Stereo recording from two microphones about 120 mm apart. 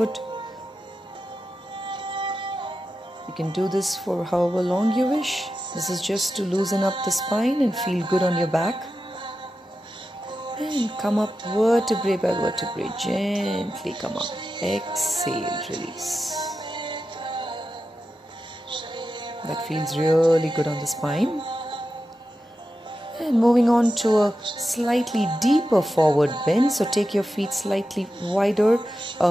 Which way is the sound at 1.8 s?
40° right (ahead or behind).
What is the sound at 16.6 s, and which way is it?
Music, 40° right (ahead or behind).